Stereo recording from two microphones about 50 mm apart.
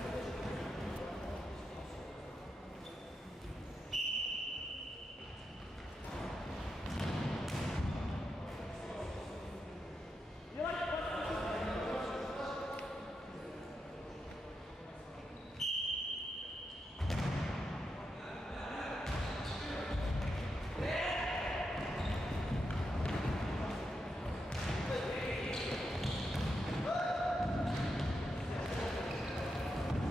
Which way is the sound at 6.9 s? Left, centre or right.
Centre.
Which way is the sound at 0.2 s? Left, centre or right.
Centre.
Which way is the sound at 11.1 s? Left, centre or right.
Centre.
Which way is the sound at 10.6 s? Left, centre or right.
Centre.